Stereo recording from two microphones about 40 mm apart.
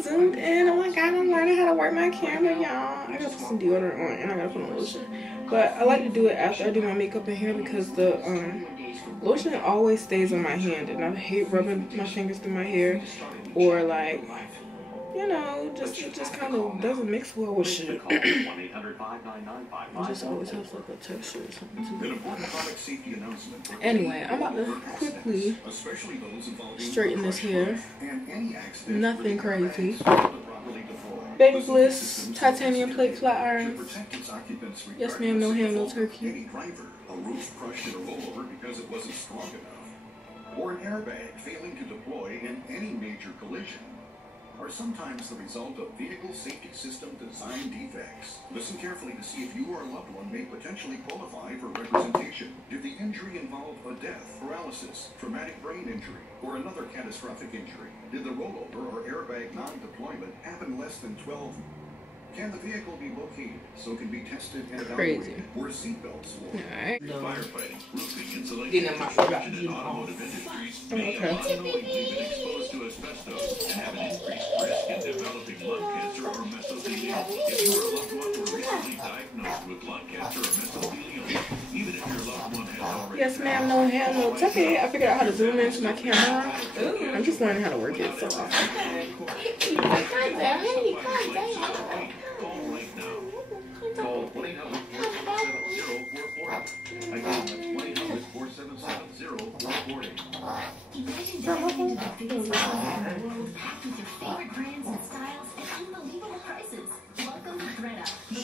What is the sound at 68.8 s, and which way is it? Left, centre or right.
Speech, centre.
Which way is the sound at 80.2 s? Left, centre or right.
Centre.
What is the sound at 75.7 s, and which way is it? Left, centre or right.
Speech, centre.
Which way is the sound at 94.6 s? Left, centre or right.
Centre.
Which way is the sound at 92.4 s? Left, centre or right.
Right.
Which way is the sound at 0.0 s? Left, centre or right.
Centre.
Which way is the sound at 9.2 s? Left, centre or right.
Centre.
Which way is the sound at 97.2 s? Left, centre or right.
Right.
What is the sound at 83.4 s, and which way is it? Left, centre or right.
Speech, centre.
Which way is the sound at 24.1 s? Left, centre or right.
Centre.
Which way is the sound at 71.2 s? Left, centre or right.
Centre.